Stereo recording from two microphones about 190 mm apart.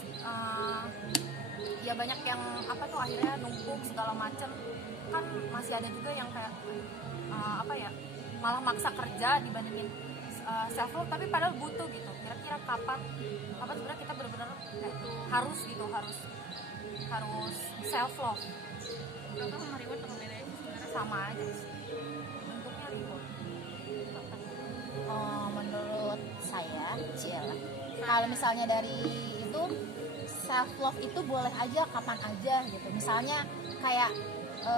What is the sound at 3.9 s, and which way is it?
A woman's voice, 15° left (ahead or behind).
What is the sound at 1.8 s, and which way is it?
Speech, 15° left (ahead or behind).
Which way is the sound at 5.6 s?
15° left (ahead or behind).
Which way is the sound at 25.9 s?
20° left (ahead or behind).